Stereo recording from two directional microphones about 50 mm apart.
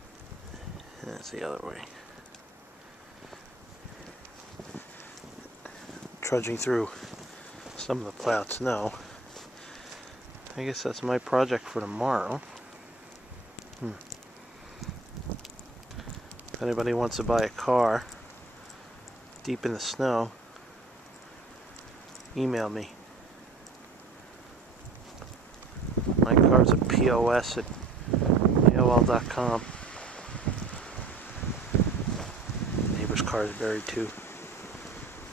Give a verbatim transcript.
And that's the other way. Trudging through some of the plowed snow. I guess that's my project for tomorrow. Hmm. If anybody wants to buy a car deep in the snow, email me. My car's a P O S at A O L dot com. Neighbor's car is buried too.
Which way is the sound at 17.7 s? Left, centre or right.
Centre.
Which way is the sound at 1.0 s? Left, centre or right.
Centre.